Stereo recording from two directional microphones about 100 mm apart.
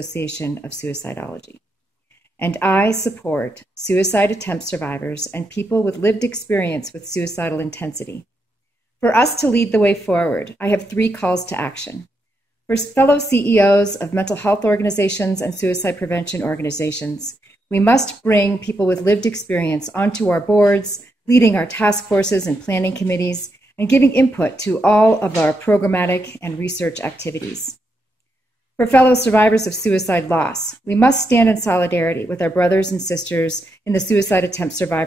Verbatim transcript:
Association of Suicidology. And I support suicide attempt survivors and people with lived experience with suicidal intensity. For us to lead the way forward, I have three calls to action. For fellow C E Os of mental health organizations and suicide prevention organizations, we must bring people with lived experience onto our boards, leading our task forces and planning committees, and giving input to all of our programmatic and research activities. For fellow survivors of suicide loss, we must stand in solidarity with our brothers and sisters in the suicide attempt survivor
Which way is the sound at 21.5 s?
20° left (ahead or behind).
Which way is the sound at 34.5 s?
15° left (ahead or behind).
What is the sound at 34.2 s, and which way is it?
Speech, 25° left (ahead or behind).